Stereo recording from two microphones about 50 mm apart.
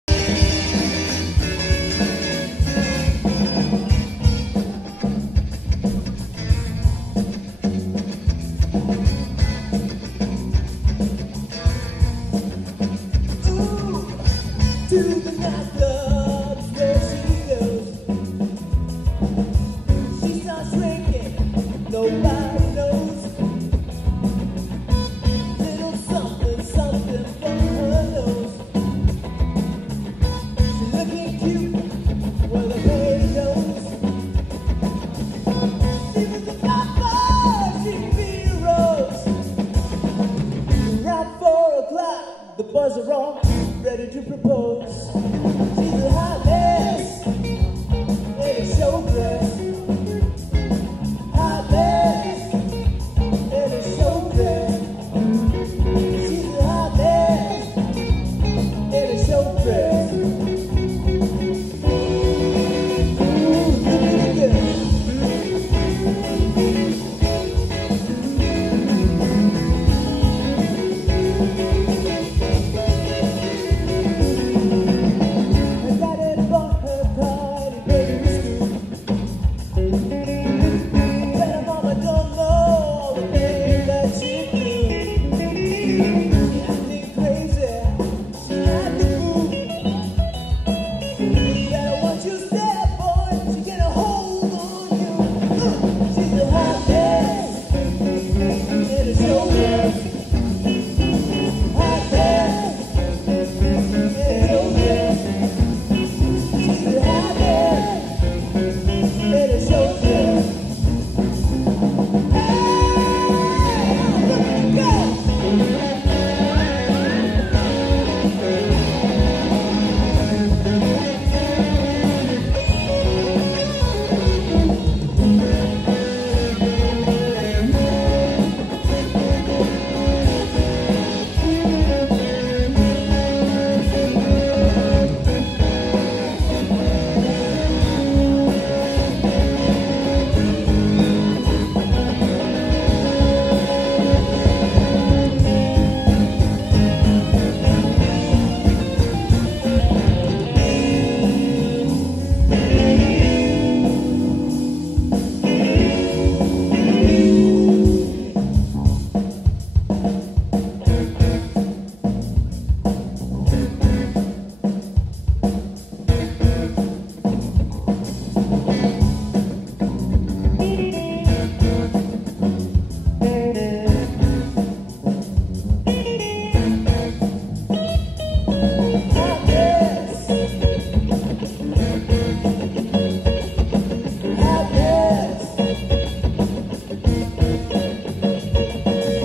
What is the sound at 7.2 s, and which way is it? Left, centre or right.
Music, right.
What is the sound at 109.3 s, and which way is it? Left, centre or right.
Music, right.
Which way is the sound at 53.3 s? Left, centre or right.
Right.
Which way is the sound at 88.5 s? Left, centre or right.
Right.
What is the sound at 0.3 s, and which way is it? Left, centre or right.
Music, right.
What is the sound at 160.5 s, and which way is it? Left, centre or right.
Music, right.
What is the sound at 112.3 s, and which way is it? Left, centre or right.
Music, right.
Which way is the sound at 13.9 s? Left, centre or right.
Right.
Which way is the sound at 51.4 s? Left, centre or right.
Right.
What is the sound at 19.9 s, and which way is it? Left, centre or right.
Music, right.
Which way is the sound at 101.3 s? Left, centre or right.
Right.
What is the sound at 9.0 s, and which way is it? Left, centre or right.
Music, right.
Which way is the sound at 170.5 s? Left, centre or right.
Right.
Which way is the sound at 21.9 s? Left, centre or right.
Right.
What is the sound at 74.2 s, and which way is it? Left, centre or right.
Music, right.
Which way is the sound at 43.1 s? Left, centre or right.
Right.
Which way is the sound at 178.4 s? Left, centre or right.
Right.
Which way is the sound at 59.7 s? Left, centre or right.
Right.